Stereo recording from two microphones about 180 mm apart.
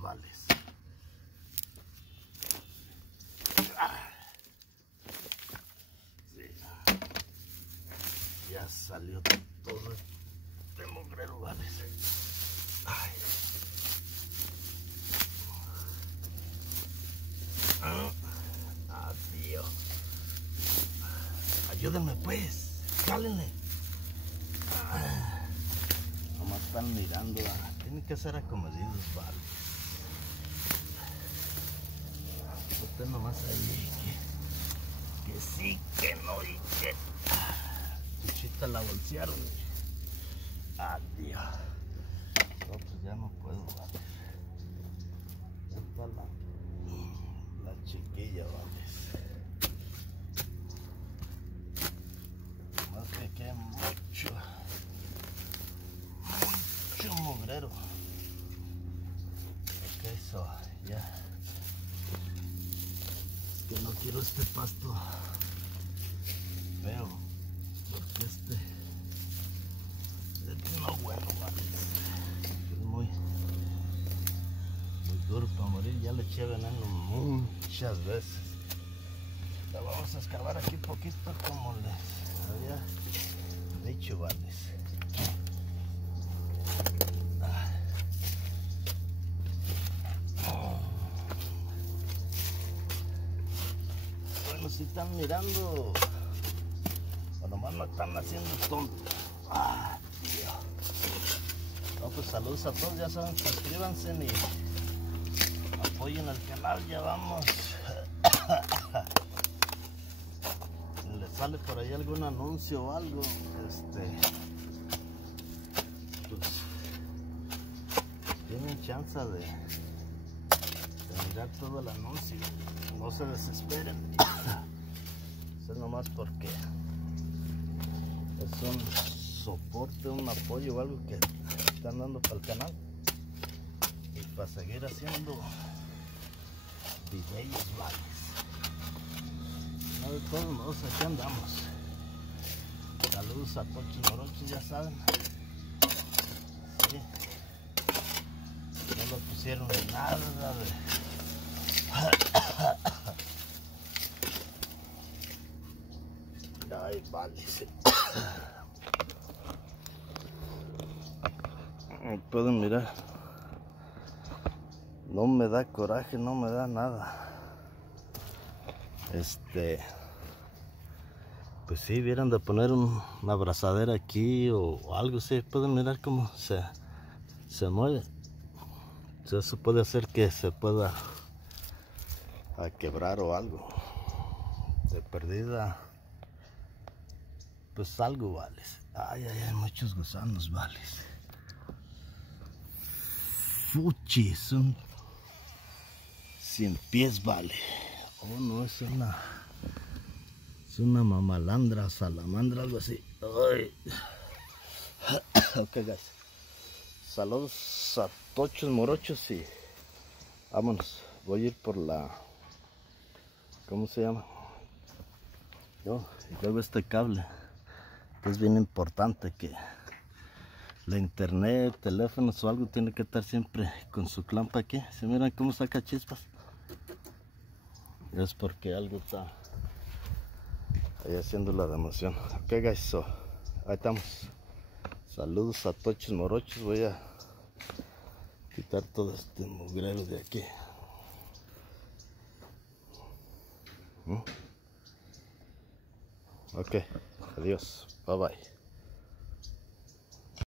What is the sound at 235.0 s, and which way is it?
Speech, 5° right (ahead or behind).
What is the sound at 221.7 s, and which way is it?
Speech, 20° left (ahead or behind).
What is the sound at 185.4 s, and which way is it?
Speech, 10° right (ahead or behind).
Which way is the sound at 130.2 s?
10° left (ahead or behind).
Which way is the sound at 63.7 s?
30° right (ahead or behind).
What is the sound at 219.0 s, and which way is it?
Speech, 5° left (ahead or behind).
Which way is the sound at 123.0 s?
10° left (ahead or behind).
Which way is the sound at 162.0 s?
10° left (ahead or behind).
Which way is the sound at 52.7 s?
10° right (ahead or behind).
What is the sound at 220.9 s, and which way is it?
Speech, 5° right (ahead or behind).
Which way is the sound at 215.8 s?
15° left (ahead or behind).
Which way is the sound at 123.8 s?
20° left (ahead or behind).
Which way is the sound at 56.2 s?
15° right (ahead or behind).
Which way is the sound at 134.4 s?
5° left (ahead or behind).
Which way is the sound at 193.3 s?
10° right (ahead or behind).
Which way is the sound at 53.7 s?
15° right (ahead or behind).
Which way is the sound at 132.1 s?
10° right (ahead or behind).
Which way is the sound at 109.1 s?
15° right (ahead or behind).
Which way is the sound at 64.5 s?
15° right (ahead or behind).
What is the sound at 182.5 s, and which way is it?
Speech, 25° left (ahead or behind).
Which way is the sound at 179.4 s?
15° left (ahead or behind).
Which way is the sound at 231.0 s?
20° left (ahead or behind).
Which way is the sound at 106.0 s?
5° left (ahead or behind).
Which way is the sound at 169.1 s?
Centre (ahead or behind).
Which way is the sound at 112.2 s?
10° left (ahead or behind).